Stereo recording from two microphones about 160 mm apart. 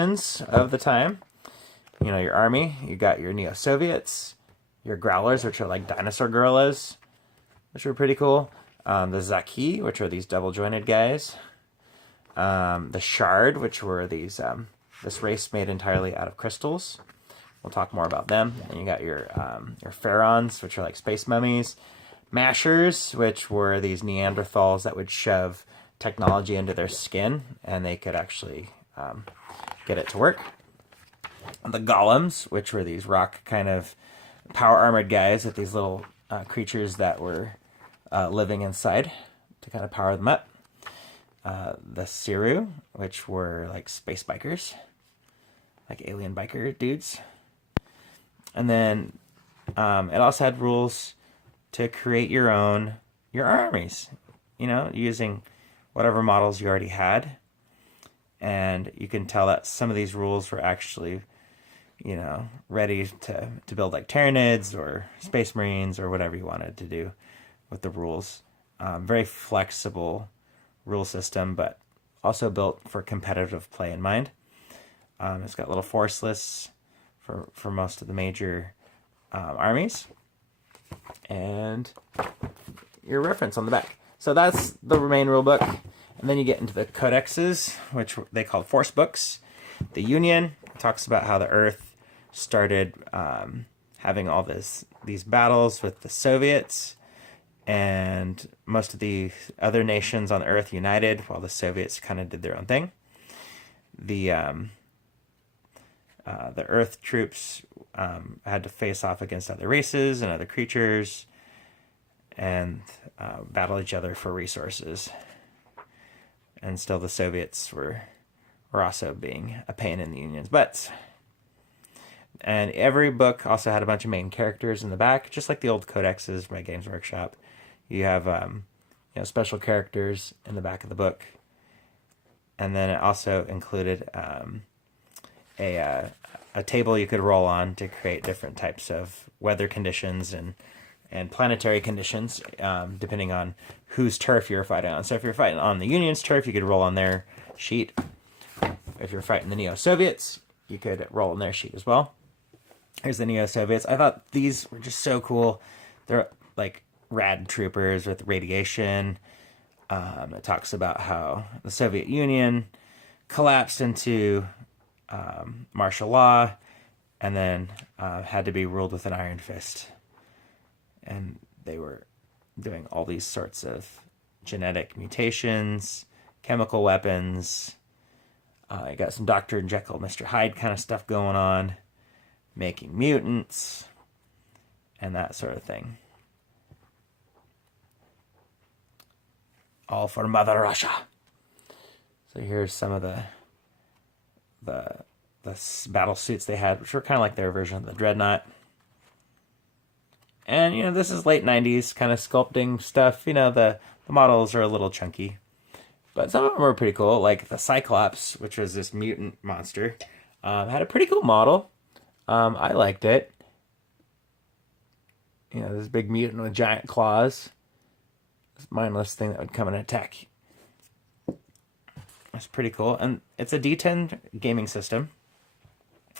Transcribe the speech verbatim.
of the time. You know, your army, you got your Neo-Soviets, your Growlers, which are like dinosaur gorillas, which are pretty cool. Um, the Zaki, which are these double-jointed guys. Um, the Shard, which were these um, this race made entirely out of crystals. We'll talk more about them. And you got your um, your Pharaons, which are like space mummies. Mashers, which were these Neanderthals that would shove technology into their skin, and they could actually um, get it to work. The Golems, which were these rock kind of power armored guys with these little uh, creatures that were uh, living inside to kind of power them up. Uh, the Siru, which were like space bikers, like alien biker dudes. And then um, it also had rules to create your own, your armies, you know, using whatever models you already had. And you can tell that some of these rules were actually, you know, ready to, to build like Tyranids or Space Marines or whatever you wanted to do with the rules. Um, very flexible rule system, but also built for competitive play in mind. Um, it's got little force lists for, for most of the major um, armies. And your reference on the back. So that's the main rule book. And then you get into the codexes, which they call force books. The Union talks about how the Earth started um, having all this these battles with the Soviets, and most of the other nations on the Earth united while the Soviets kind of did their own thing. The um, uh, the Earth troops um, had to face off against other races and other creatures, and uh, battle each other for resources. And still the Soviets were, were also being a pain in the Union's butts. And every book also had a bunch of main characters in the back, just like the old codexes by Games Workshop. You have um, you know, special characters in the back of the book. And then it also included um, a, uh, a table you could roll on to create different types of weather conditions and and planetary conditions, um, depending on whose turf you're fighting on. So if you're fighting on the Union's turf, you could roll on their sheet. If you're fighting the Neo-Soviets, you could roll on their sheet as well. Here's the Neo-Soviets. I thought these were just so cool. They're like rad troopers with radiation. Um, it talks about how the Soviet Union collapsed into um, martial law and then uh, had to be ruled with an iron fist. And they were doing all these sorts of genetic mutations, chemical weapons. Uh, you got some Doctor Jekyll, Mister Hyde kind of stuff going on, making mutants, and that sort of thing. All for Mother Russia. So here's some of the the the battle suits they had, which were kind of like their version of the Dreadnought. And, you know, this is late nineties kind of sculpting stuff. You know, the, the models are a little chunky. But some of them were pretty cool. Like the Cyclops, which was this mutant monster, um, had a pretty cool model. Um, I liked it. You know, this big mutant with giant claws. This mindless thing that would come and attack. That's pretty cool. And it's a D ten gaming system.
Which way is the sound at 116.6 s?
45° left (ahead or behind).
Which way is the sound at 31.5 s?
40° left (ahead or behind).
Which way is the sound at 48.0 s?
40° left (ahead or behind).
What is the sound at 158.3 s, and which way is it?
Speech, 45° left (ahead or behind).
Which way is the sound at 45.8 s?
40° left (ahead or behind).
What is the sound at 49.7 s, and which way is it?
Speech, 40° left (ahead or behind).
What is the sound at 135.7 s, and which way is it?
Speech, 45° left (ahead or behind).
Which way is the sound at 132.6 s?
45° left (ahead or behind).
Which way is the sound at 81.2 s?
40° left (ahead or behind).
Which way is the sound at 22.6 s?
30° left (ahead or behind).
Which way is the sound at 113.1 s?
50° left (ahead or behind).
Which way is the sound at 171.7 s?
45° left (ahead or behind).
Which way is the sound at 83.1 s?
20° left (ahead or behind).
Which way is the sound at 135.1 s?
45° left (ahead or behind).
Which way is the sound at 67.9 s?
45° left (ahead or behind).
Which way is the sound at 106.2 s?
45° left (ahead or behind).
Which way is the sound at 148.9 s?
35° left (ahead or behind).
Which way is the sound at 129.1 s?
40° left (ahead or behind).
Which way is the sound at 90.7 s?
50° left (ahead or behind).